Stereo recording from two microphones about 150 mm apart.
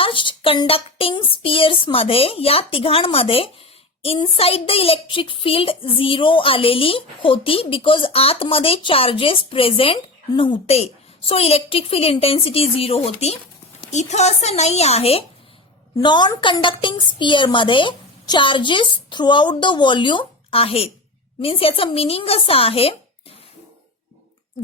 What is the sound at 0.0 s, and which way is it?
A child's voice, 35° left (ahead or behind).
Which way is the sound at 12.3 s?
40° left (ahead or behind).